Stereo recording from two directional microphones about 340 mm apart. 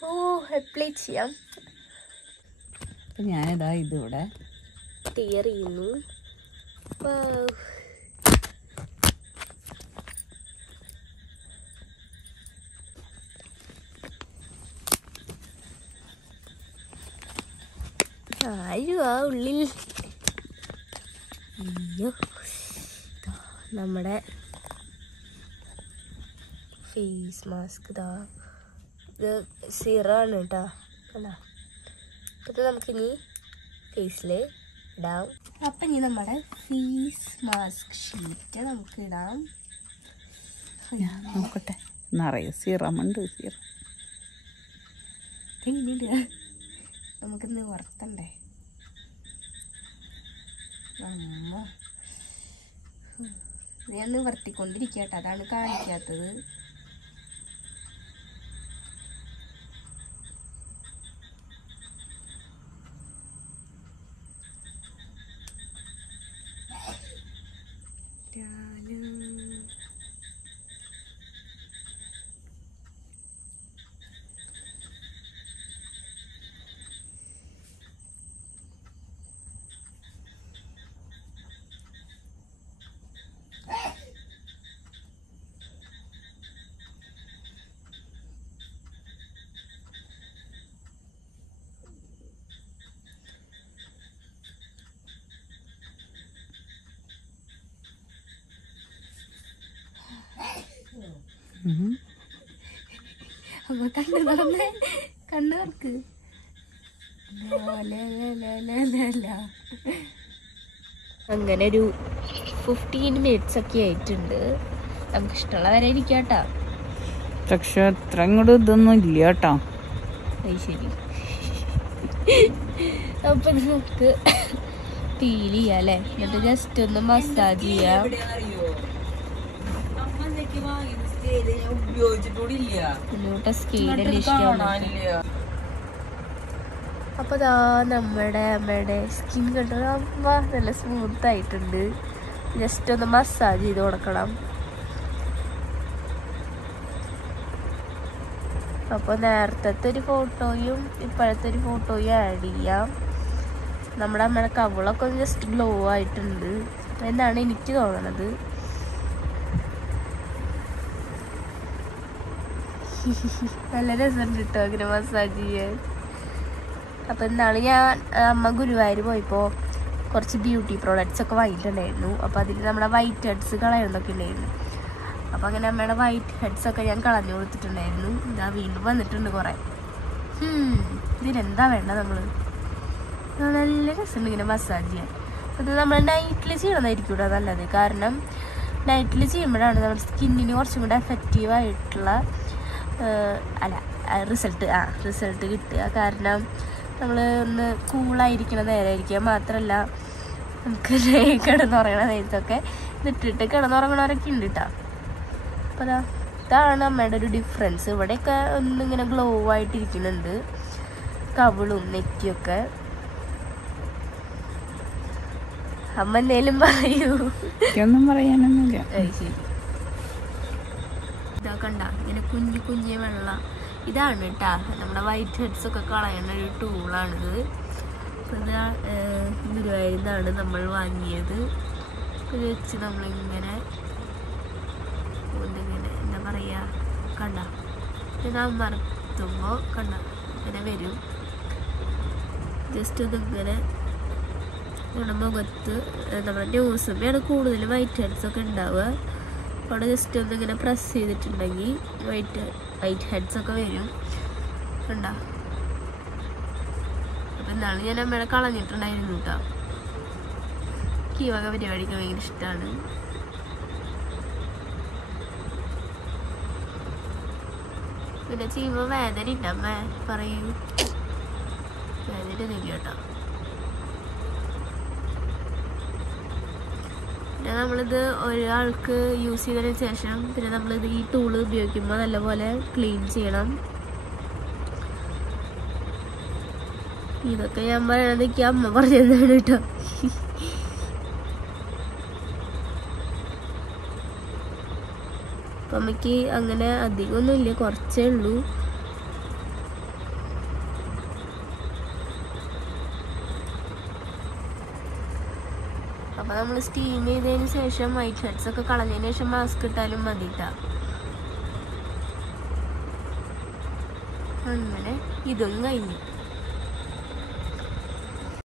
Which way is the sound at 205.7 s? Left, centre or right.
Centre.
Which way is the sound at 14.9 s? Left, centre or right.
Centre.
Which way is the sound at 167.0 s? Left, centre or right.
Centre.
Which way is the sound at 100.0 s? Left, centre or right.
Left.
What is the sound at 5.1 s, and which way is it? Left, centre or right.
Speech, centre.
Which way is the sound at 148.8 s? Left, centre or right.
Centre.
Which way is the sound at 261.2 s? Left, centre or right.
Centre.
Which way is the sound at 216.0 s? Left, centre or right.
Centre.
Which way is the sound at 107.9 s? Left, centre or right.
Left.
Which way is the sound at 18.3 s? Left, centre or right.
Centre.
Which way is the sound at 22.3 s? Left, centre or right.
Centre.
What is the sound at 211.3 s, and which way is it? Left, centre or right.
A woman's voice, centre.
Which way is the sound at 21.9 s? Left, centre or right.
Centre.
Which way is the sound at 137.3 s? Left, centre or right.
Centre.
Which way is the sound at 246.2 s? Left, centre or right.
Centre.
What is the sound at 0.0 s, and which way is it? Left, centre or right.
Speech, centre.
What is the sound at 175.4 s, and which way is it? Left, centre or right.
Speech, centre.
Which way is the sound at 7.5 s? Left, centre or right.
Centre.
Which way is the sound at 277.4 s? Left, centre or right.
Centre.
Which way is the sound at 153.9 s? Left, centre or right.
Centre.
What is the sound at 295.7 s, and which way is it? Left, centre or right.
Speech, centre.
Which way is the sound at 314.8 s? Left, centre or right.
Centre.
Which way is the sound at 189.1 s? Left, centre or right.
Centre.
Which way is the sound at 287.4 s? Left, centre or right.
Centre.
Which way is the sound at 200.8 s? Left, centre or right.
Centre.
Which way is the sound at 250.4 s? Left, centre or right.
Centre.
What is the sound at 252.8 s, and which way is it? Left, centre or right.
A woman's voice, centre.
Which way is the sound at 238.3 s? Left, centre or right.
Centre.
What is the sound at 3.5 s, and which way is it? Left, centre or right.
Speech, left.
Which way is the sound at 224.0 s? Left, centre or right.
Centre.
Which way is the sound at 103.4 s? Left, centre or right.
Left.